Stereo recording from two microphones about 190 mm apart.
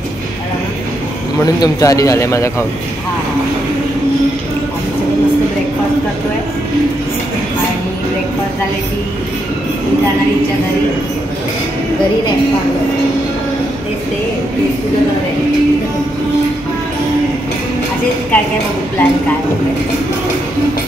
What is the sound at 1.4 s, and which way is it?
Speech, 20° left (ahead or behind).